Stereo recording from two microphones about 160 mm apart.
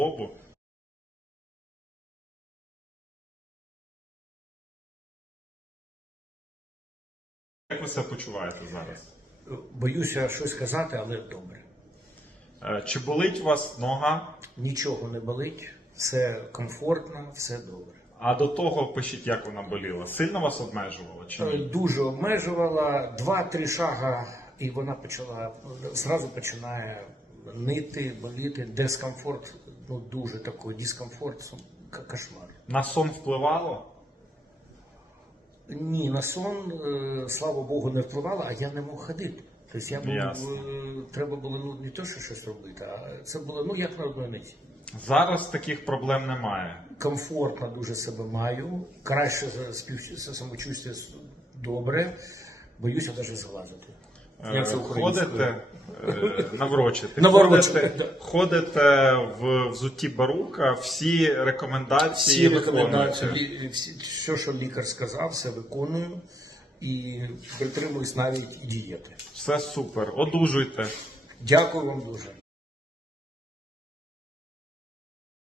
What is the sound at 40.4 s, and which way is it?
Speech, 15° right (ahead or behind).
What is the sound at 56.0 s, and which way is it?
Speech, 15° right (ahead or behind).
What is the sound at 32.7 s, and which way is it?
A man's voice, 5° left (ahead or behind).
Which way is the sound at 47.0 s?
20° right (ahead or behind).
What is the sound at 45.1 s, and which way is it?
A man's voice, 10° left (ahead or behind).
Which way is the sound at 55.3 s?
5° left (ahead or behind).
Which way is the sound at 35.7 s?
15° right (ahead or behind).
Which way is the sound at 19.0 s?
10° left (ahead or behind).